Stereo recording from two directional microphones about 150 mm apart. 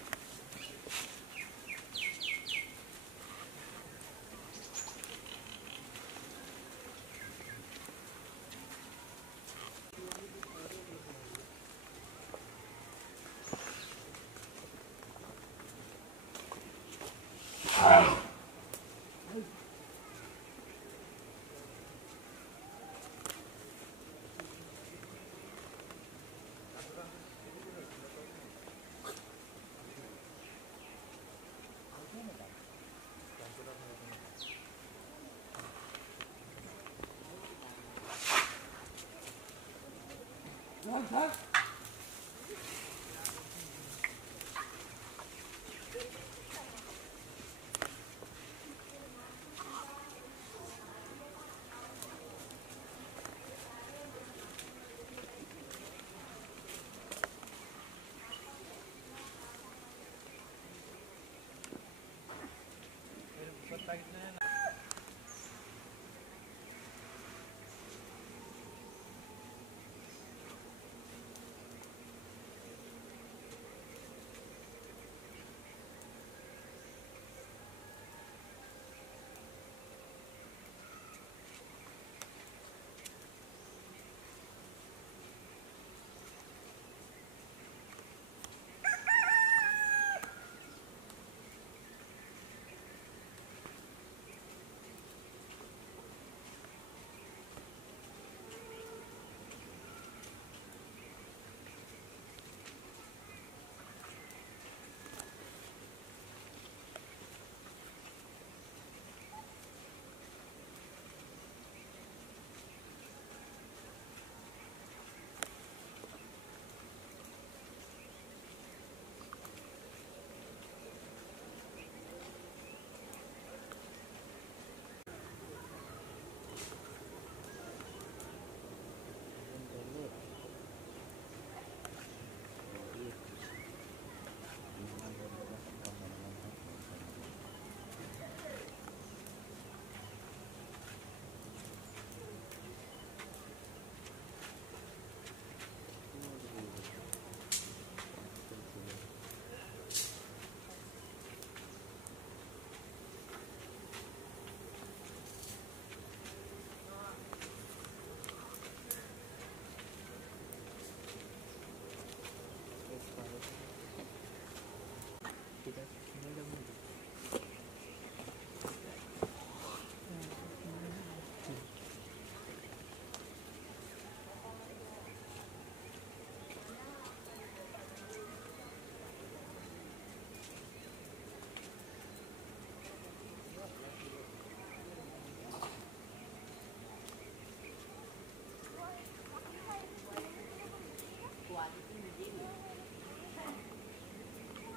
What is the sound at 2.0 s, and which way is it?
Bird, 5° right (ahead or behind).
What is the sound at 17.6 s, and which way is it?
Wild animals, 40° left (ahead or behind).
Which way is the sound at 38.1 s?
5° left (ahead or behind).